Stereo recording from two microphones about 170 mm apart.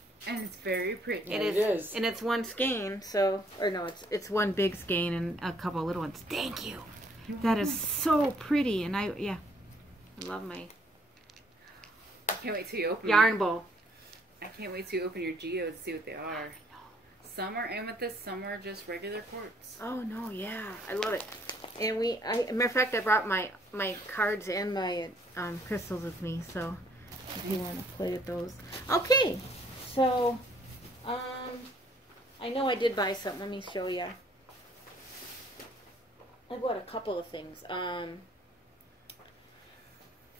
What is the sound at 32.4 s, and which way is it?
Speech, 30° left (ahead or behind).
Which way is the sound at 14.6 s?
70° right (ahead or behind).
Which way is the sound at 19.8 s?
15° left (ahead or behind).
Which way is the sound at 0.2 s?
75° right (ahead or behind).